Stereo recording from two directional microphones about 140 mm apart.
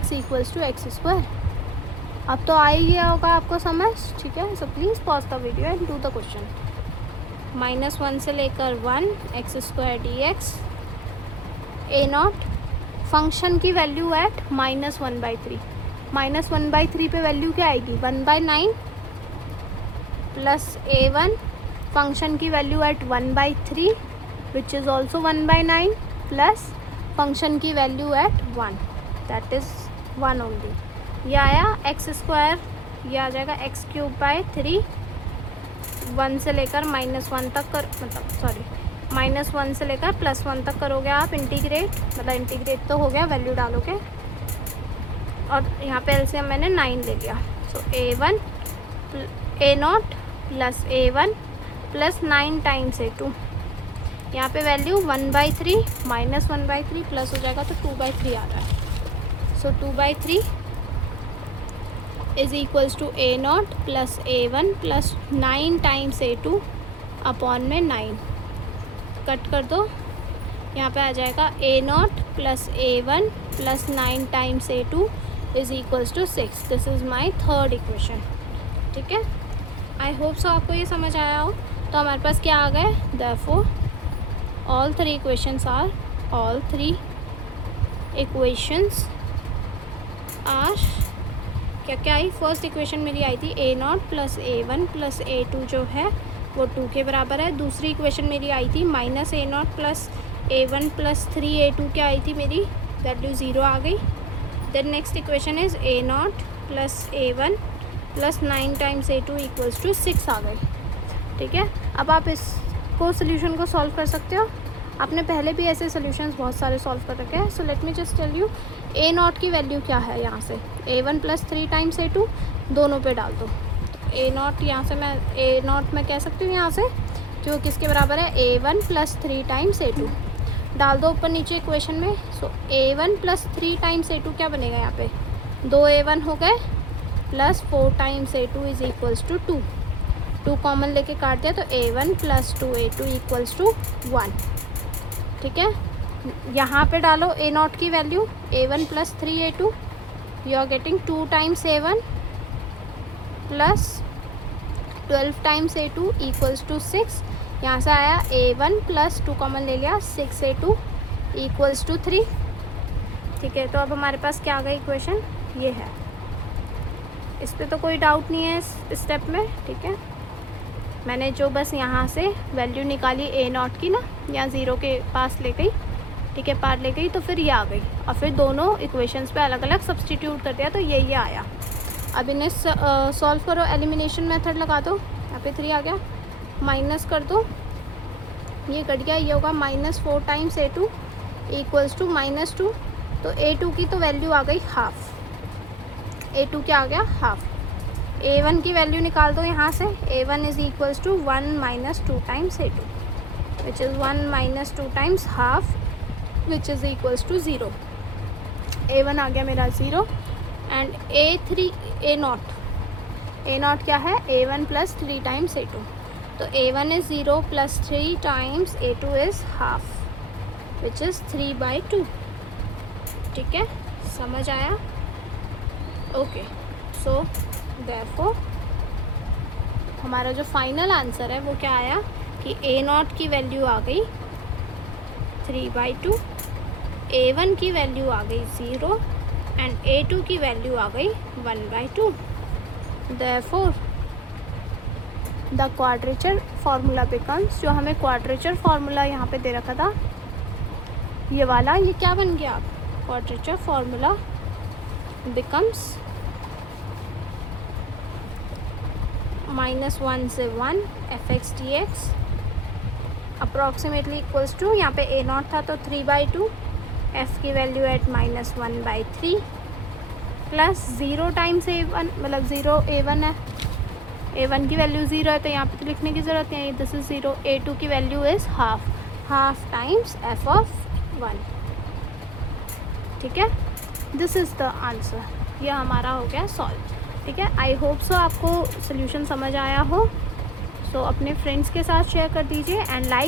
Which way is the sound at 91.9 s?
55° right (ahead or behind).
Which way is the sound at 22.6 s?
15° right (ahead or behind).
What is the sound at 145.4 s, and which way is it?
A woman's voice, 30° right (ahead or behind).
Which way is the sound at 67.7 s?
50° right (ahead or behind).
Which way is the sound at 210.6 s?
35° right (ahead or behind).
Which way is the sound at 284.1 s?
20° right (ahead or behind).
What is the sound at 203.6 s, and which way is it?
A woman's voice, 20° right (ahead or behind).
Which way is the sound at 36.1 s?
10° right (ahead or behind).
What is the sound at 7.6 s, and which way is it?
A woman's voice, 40° right (ahead or behind).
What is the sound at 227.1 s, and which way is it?
A woman's voice, 40° right (ahead or behind).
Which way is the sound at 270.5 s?
15° right (ahead or behind).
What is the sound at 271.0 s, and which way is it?
Speech, 15° right (ahead or behind).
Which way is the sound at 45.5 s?
15° right (ahead or behind).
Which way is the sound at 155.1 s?
25° right (ahead or behind).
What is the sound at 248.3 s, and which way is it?
Speech, 15° right (ahead or behind).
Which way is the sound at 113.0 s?
15° right (ahead or behind).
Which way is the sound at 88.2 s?
45° right (ahead or behind).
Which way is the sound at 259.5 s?
30° right (ahead or behind).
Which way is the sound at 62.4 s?
45° right (ahead or behind).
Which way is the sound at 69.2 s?
45° right (ahead or behind).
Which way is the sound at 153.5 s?
25° right (ahead or behind).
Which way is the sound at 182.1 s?
25° right (ahead or behind).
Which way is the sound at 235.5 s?
50° right (ahead or behind).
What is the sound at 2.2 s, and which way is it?
Speech, 20° right (ahead or behind).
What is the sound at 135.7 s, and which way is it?
A woman's voice, 30° right (ahead or behind).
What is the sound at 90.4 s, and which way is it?
Music, 55° right (ahead or behind).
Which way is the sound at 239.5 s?
55° right (ahead or behind).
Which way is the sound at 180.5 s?
15° right (ahead or behind).